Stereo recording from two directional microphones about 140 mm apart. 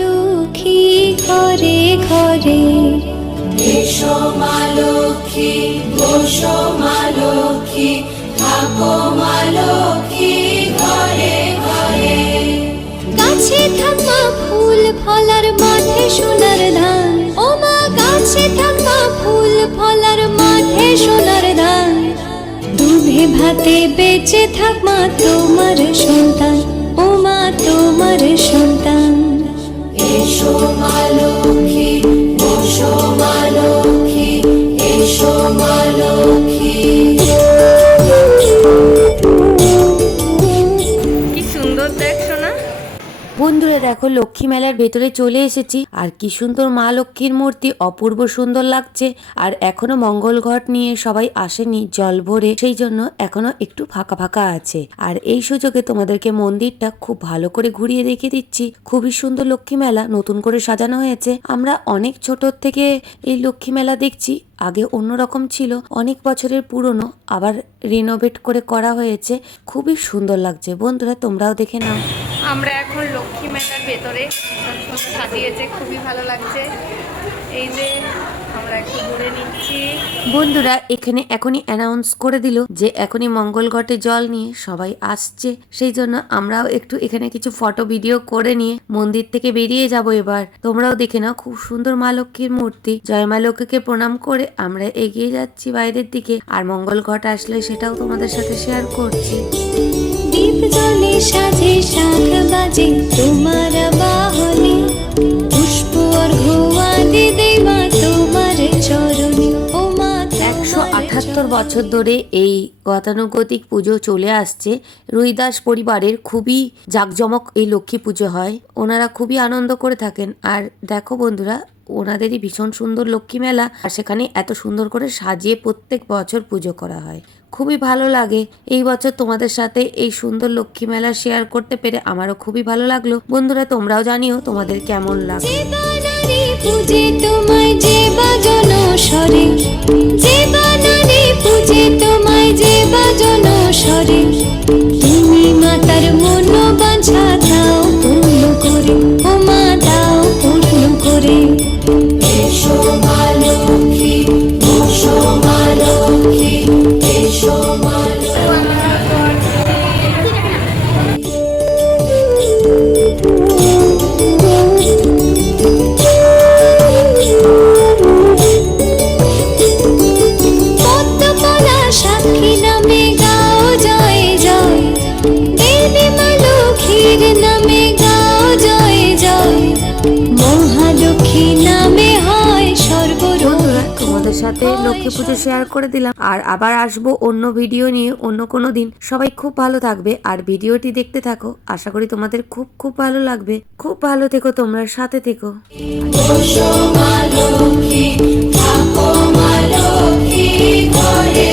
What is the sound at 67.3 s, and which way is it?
Speech, 40° left (ahead or behind).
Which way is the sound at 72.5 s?
Centre (ahead or behind).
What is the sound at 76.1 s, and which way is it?
A woman's voice, 20° left (ahead or behind).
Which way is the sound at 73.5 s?
Centre (ahead or behind).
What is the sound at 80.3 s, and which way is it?
Speech, 35° left (ahead or behind).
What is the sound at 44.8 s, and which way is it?
Speech, 35° left (ahead or behind).